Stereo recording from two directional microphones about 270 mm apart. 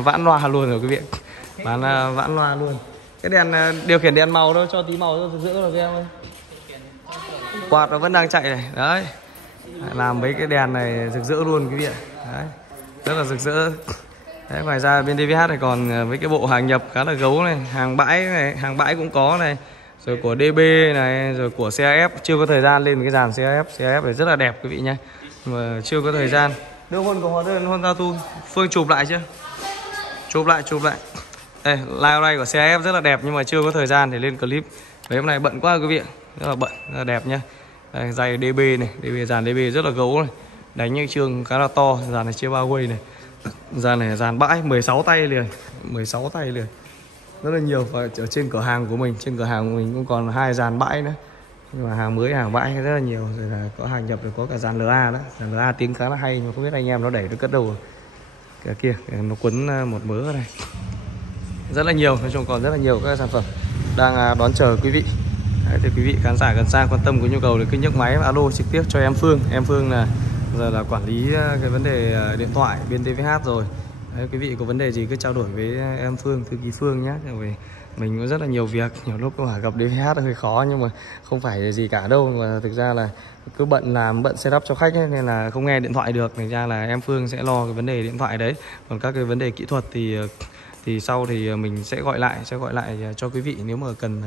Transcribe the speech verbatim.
Vãn loa luôn rồi quý vị. Bán vãn loa luôn. Cái đèn điều khiển đèn màu đâu, cho tí màu cho rực rỡ rồi em ơi. Quạt nó vẫn đang chạy này. Đấy. Làm mấy cái đèn này rực rỡ luôn quý vị ạ. Đấy. Rất là rực rỡ. Đấy, ngoài ra bên đê vê hát này còn mấy cái bộ hàng nhập khá là gấu này, hàng bãi này, hàng bãi cũng có này. Rồi của đê bê này, rồi của xê a ép, chưa có thời gian lên cái dàn xê a ép, xê a ép này rất là đẹp quý vị nha. Mà chưa có thời gian. Đưa Huân có hóa đơn Honda Tu, Phương chụp lại chưa? Chụp lại, chụp lại. Đây, live ray của xê a ép rất là đẹp nhưng mà chưa có thời gian để lên clip. Mấy hôm nay bận quá quý vị, rất là bận, rất là đẹp nhá. Đây, dây đê bê này, đê bê dàn đê bê rất là gấu này. Đánh những chương khá là to, dàn này chia ba way này. Dàn này dàn bãi mười sáu tay liền, mười sáu tay liền. Rất là nhiều, và ở trên cửa hàng của mình, trên cửa hàng của mình cũng còn hai dàn bãi nữa. Nhưng mà hàng mới, hàng bãi rất là nhiều. Rồi là có hàng nhập rồi, có cả dàn lờ a đó. Dàn lờ a tiếng khá là hay nhưng mà không biết anh em nó đẩy nó cất đâu rồi. Cái kia, nó quấn một mớ này. Rất là nhiều, nói chung còn rất là nhiều các sản phẩm đang đón chờ quý vị. Đấy, thì quý vị khán giả gần xa quan tâm có nhu cầu thì cứ nhấc máy alo trực tiếp cho em Phương. Em Phương là giờ là quản lý cái vấn đề điện thoại bên đê vê hát rồi. Đấy, quý vị có vấn đề gì cứ trao đổi với em Phương, thư ký Phương nhé. Vì mình có rất là nhiều việc, nhiều lúc có gặp đê vê hát hơi khó nhưng mà không phải gì cả đâu, mà thực ra là cứ bận làm bận setup cho khách ấy, nên là không nghe điện thoại được. Thành ra là em Phương sẽ lo cái vấn đề điện thoại đấy. Còn các cái vấn đề kỹ thuật thì thì sau thì mình sẽ gọi lại sẽ gọi lại cho quý vị nếu mà cần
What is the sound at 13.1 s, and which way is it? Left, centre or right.
Speech, centre.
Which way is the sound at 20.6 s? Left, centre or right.
Centre.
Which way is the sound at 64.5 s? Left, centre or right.
Centre.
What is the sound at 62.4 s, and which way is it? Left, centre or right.
A man's voice, centre.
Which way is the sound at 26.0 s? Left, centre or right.
Centre.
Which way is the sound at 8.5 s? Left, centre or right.
Centre.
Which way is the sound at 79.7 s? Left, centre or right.
Centre.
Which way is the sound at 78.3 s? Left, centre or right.
Centre.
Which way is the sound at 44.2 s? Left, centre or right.
Centre.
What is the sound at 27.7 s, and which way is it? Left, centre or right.
Speech, centre.